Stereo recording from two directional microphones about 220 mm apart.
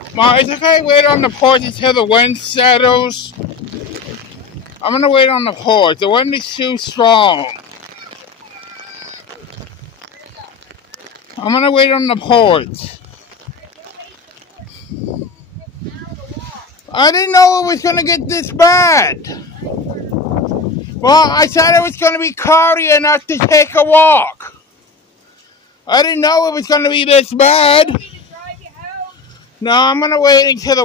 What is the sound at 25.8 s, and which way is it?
Speech, 20° left (ahead or behind).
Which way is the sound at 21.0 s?
20° left (ahead or behind).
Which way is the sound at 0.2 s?
25° left (ahead or behind).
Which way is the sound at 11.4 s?
20° left (ahead or behind).